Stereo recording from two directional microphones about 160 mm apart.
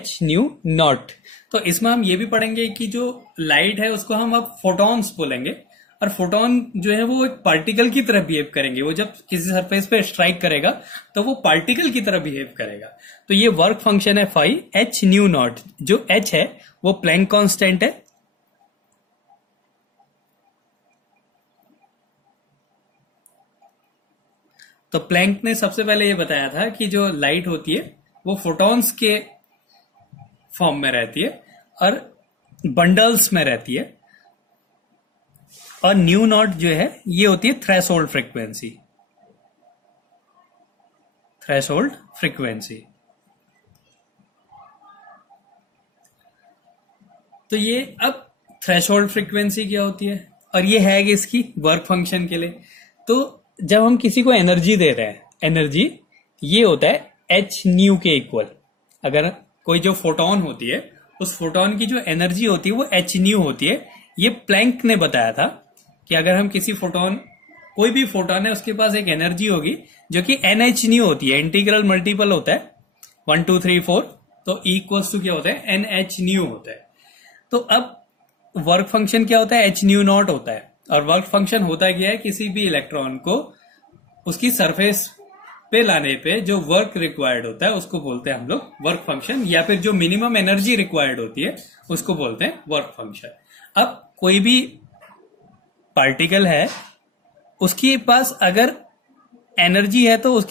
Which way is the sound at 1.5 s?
55° left (ahead or behind).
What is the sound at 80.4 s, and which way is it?
Speech, 55° left (ahead or behind).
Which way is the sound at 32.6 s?
55° left (ahead or behind).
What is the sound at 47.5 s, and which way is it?
Speech, 55° left (ahead or behind).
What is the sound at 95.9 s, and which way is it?
Speech, 60° left (ahead or behind).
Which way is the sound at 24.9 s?
60° left (ahead or behind).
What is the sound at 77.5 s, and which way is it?
Speech, 60° left (ahead or behind).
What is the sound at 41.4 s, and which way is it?
Speech, 65° left (ahead or behind).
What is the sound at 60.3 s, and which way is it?
Speech, 55° left (ahead or behind).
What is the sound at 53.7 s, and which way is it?
Speech, 40° left (ahead or behind).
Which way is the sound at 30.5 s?
50° left (ahead or behind).